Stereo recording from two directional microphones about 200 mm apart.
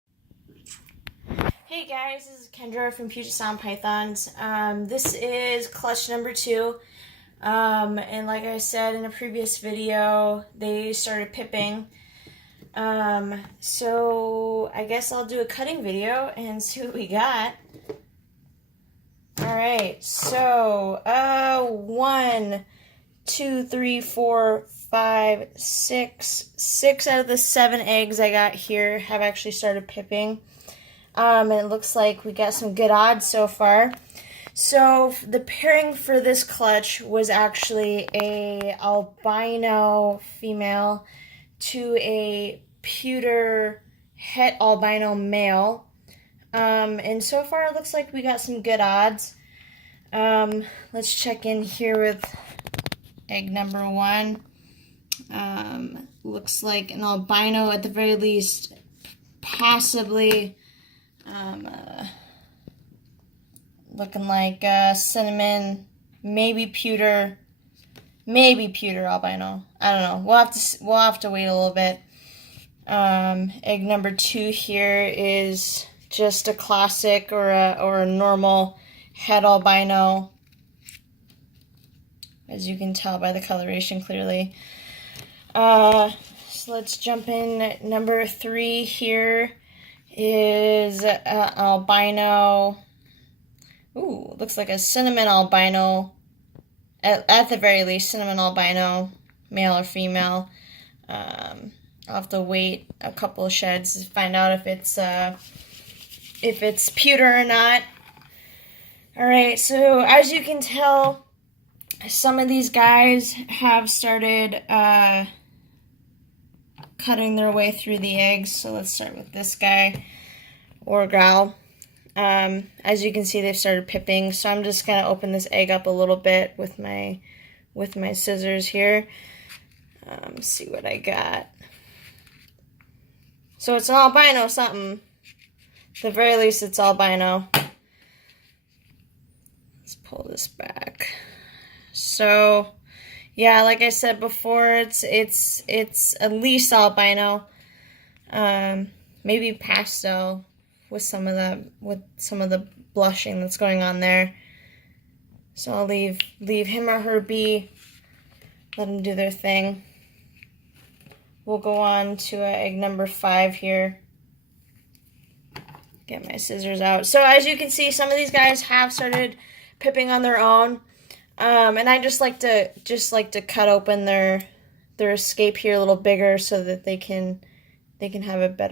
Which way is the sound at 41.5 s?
40° right (ahead or behind).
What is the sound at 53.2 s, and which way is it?
Speech, 45° right (ahead or behind).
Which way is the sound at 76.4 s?
45° right (ahead or behind).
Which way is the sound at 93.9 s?
45° right (ahead or behind).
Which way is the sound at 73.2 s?
40° right (ahead or behind).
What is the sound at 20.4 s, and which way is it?
Speech, 20° right (ahead or behind).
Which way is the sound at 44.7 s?
45° right (ahead or behind).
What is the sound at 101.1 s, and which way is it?
A woman's voice, 35° right (ahead or behind).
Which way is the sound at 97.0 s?
50° right (ahead or behind).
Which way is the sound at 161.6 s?
45° right (ahead or behind).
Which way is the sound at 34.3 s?
40° right (ahead or behind).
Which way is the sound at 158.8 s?
50° right (ahead or behind).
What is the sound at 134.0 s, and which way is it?
Speech, 50° right (ahead or behind).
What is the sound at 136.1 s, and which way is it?
Speech, 50° right (ahead or behind).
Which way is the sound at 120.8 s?
55° right (ahead or behind).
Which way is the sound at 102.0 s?
50° right (ahead or behind).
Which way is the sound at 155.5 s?
55° right (ahead or behind).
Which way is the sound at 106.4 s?
60° right (ahead or behind).